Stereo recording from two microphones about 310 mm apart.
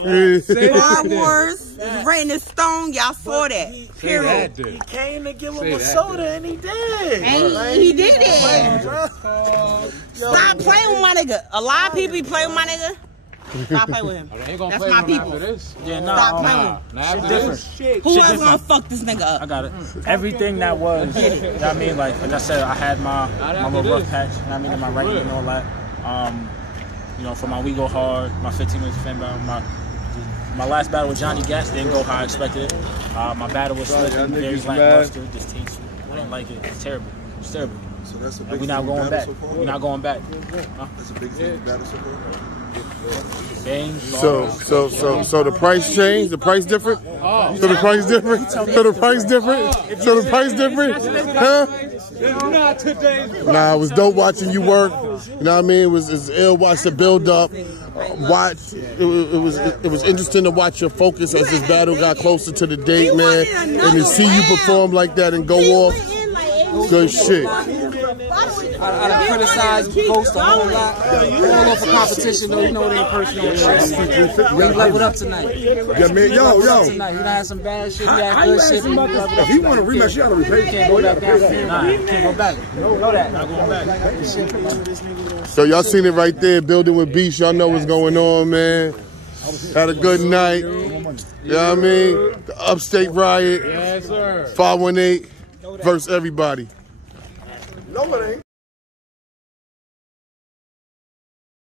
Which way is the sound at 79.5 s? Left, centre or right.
Left.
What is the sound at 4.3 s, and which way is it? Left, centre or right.
A man's voice, right.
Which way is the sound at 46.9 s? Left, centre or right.
Right.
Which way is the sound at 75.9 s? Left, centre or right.
Left.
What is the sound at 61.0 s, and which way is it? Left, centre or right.
Speech, centre.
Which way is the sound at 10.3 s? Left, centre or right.
Right.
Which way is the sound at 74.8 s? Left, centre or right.
Centre.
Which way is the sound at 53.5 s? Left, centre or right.
Centre.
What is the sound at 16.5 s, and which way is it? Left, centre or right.
A man's voice, right.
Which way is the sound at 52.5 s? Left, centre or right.
Right.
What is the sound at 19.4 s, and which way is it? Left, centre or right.
A woman's voice, centre.